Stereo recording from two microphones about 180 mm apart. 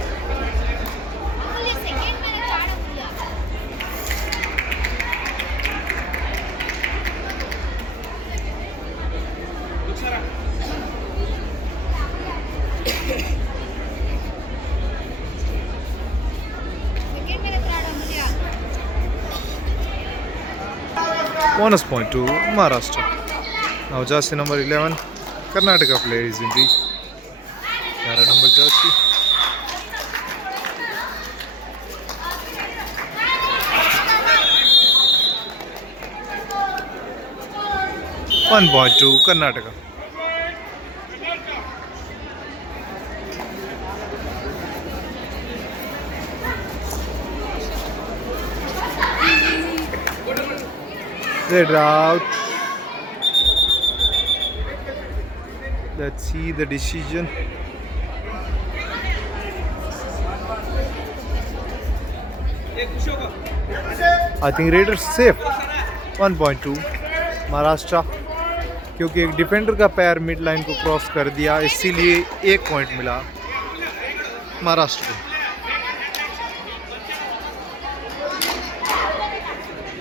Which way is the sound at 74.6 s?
15° right (ahead or behind).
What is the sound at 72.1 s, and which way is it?
Speech, centre (ahead or behind).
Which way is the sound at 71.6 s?
60° left (ahead or behind).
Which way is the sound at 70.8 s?
Centre (ahead or behind).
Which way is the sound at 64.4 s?
5° right (ahead or behind).